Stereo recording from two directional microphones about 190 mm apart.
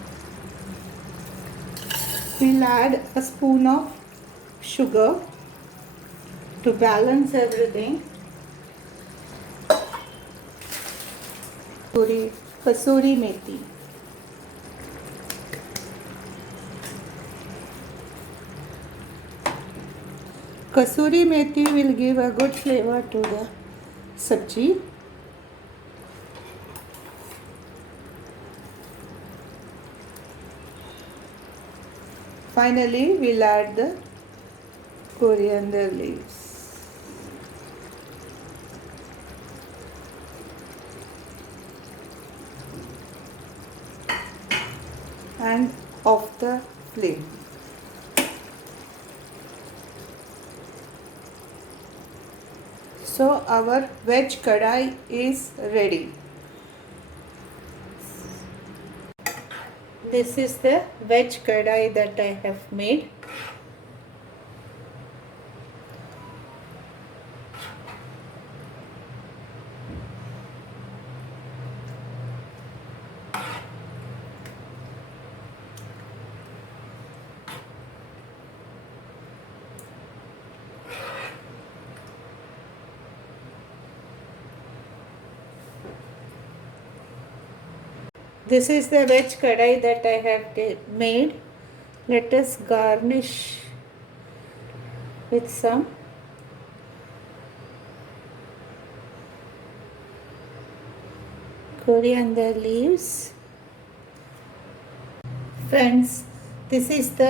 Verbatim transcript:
We'll add a spoon of sugar to balance everything. Kasuri, kasuri methi. Kasuri methi will give a good flavor to the sabji. Finally, we'll add the coriander leaves. And off the flame. So our veg kadai is ready. This is the veg kadai that I have made. This is the veg kadai that I have made. Let us garnish with some coriander leaves. Friends, this is the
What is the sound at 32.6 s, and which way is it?
A woman's voice, 35° right (ahead or behind).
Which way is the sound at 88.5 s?
35° right (ahead or behind).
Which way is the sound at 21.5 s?
Centre (ahead or behind).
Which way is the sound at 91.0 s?
40° right (ahead or behind).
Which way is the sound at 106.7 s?
40° right (ahead or behind).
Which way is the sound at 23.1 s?
35° right (ahead or behind).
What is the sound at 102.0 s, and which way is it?
A woman's voice, 40° right (ahead or behind).